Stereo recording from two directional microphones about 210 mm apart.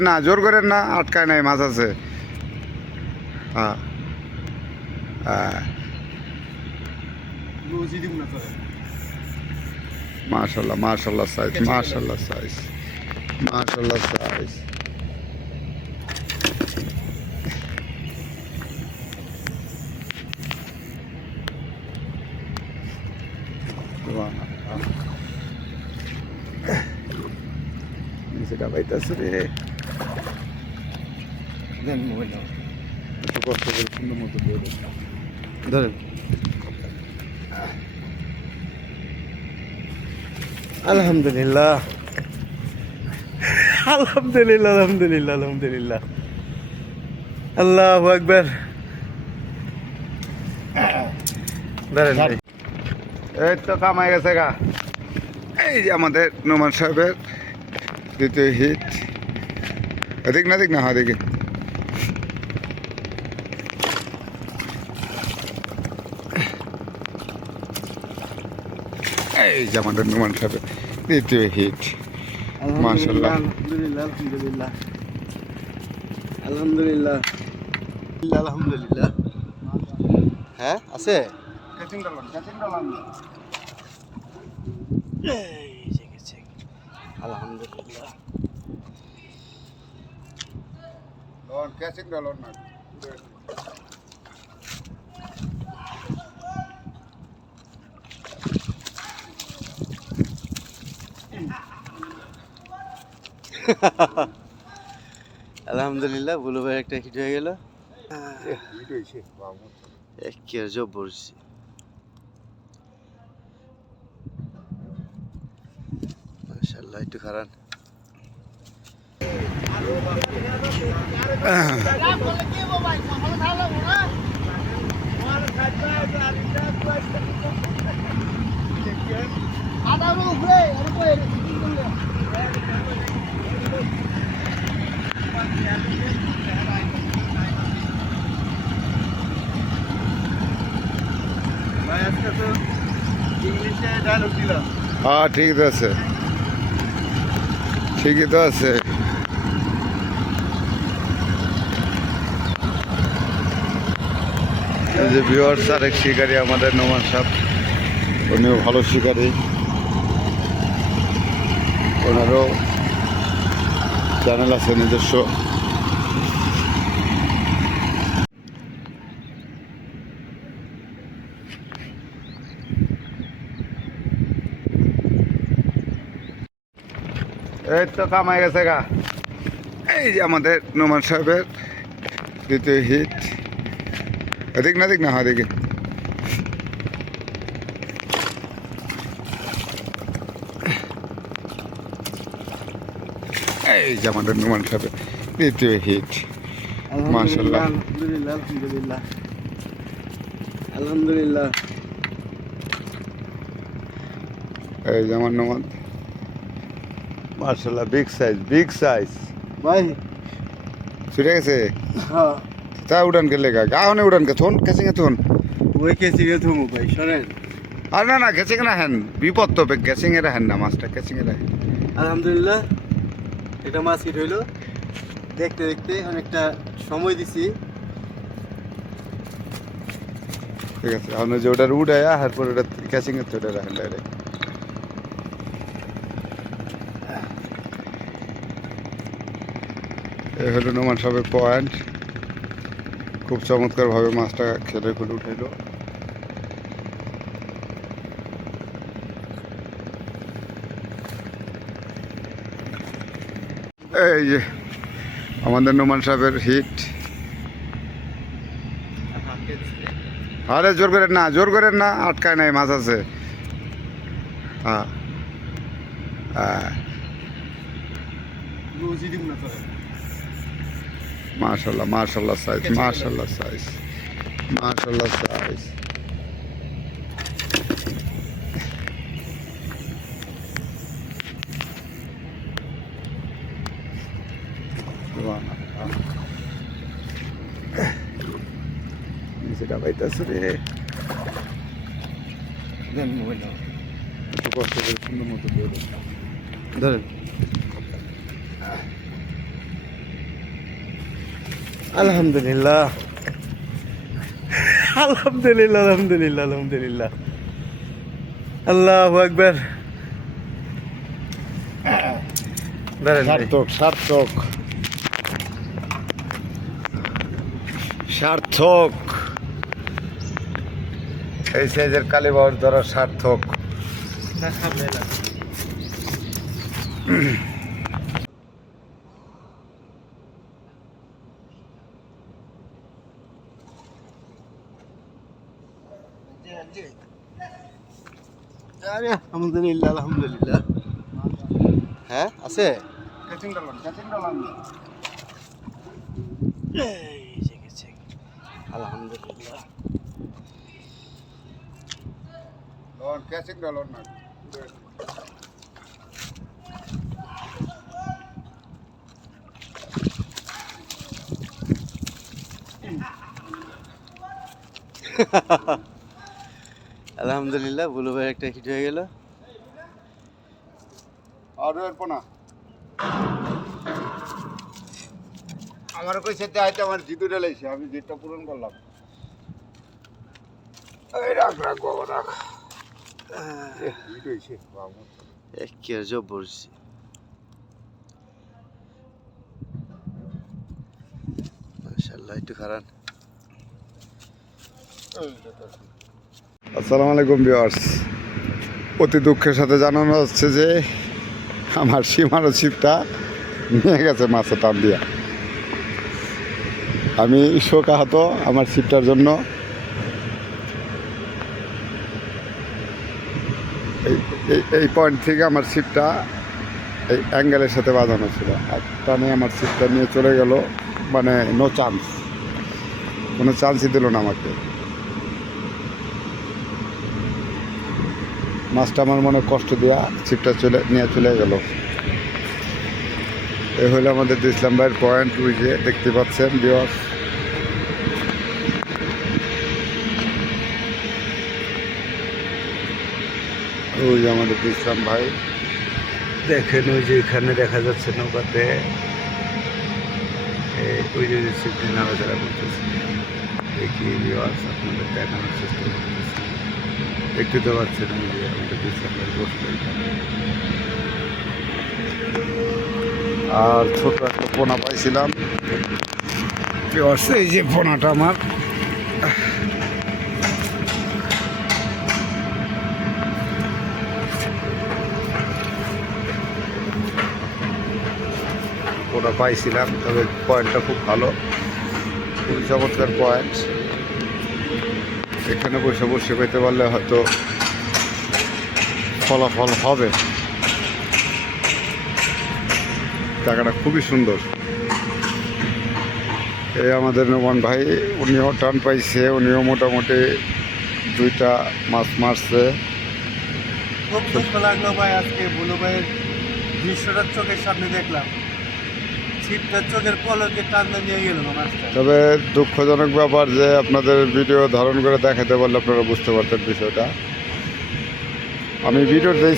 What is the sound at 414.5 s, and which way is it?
Speech, 10° right (ahead or behind).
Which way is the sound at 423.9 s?
10° right (ahead or behind).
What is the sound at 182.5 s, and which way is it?
Speech, 20° right (ahead or behind).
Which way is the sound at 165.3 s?
25° right (ahead or behind).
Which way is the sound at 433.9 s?
10° right (ahead or behind).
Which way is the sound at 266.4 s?
15° right (ahead or behind).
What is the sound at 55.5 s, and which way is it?
Speech, 20° right (ahead or behind).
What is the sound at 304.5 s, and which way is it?
A man's voice, 10° right (ahead or behind).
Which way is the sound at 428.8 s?
20° right (ahead or behind).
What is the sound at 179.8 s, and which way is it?
Speech, 20° right (ahead or behind).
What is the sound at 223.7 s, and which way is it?
Speech, 30° right (ahead or behind).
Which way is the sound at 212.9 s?
10° right (ahead or behind).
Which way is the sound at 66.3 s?
25° right (ahead or behind).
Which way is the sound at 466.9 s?
20° right (ahead or behind).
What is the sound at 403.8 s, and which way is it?
Speech, 10° right (ahead or behind).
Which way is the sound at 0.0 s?
20° right (ahead or behind).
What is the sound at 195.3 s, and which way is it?
Speech, 20° right (ahead or behind).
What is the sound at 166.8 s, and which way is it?
Vehicle, 50° right (ahead or behind).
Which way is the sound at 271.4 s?
5° right (ahead or behind).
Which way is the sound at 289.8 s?
10° left (ahead or behind).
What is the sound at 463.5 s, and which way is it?
Speech, 5° right (ahead or behind).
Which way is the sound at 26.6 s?
15° left (ahead or behind).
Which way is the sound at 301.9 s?
20° right (ahead or behind).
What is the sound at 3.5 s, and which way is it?
Speech, 15° right (ahead or behind).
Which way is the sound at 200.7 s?
20° right (ahead or behind).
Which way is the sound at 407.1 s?
25° right (ahead or behind).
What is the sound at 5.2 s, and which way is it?
A man's voice, 15° right (ahead or behind).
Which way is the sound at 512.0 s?
Centre (ahead or behind).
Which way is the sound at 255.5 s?
5° right (ahead or behind).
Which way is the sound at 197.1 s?
15° right (ahead or behind).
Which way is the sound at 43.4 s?
10° right (ahead or behind).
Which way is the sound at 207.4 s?
Centre (ahead or behind).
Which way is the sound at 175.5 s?
55° right (ahead or behind).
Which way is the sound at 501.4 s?
5° left (ahead or behind).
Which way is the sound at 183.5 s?
55° right (ahead or behind).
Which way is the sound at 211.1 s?
15° right (ahead or behind).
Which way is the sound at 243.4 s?
10° right (ahead or behind).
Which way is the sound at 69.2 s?
25° right (ahead or behind).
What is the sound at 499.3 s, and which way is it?
A man's voice, 10° left (ahead or behind).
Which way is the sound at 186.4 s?
60° right (ahead or behind).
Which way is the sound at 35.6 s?
35° right (ahead or behind).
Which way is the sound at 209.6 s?
15° right (ahead or behind).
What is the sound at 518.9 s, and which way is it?
A man's voice, centre (ahead or behind).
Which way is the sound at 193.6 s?
25° right (ahead or behind).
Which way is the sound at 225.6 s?
20° right (ahead or behind).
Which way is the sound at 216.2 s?
45° right (ahead or behind).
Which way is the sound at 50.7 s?
35° right (ahead or behind).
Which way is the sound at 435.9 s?
15° right (ahead or behind).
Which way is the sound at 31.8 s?
55° right (ahead or behind).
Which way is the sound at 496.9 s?
5° left (ahead or behind).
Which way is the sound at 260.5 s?
10° right (ahead or behind).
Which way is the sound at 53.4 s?
5° right (ahead or behind).